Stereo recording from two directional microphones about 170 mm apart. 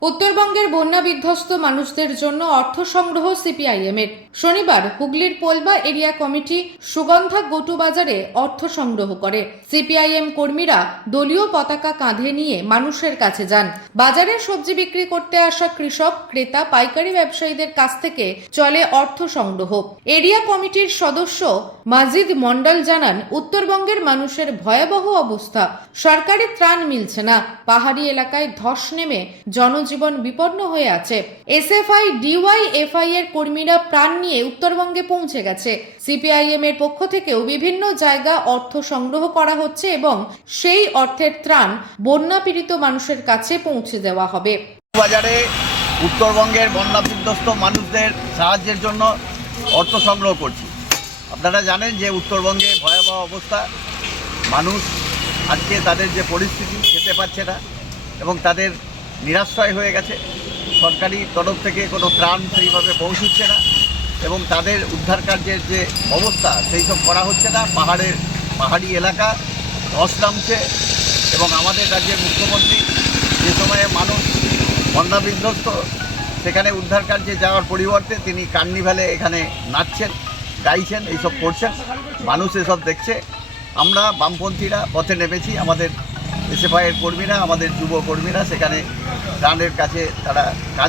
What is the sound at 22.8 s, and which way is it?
A woman's voice, 25° right (ahead or behind).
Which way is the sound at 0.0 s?
30° right (ahead or behind).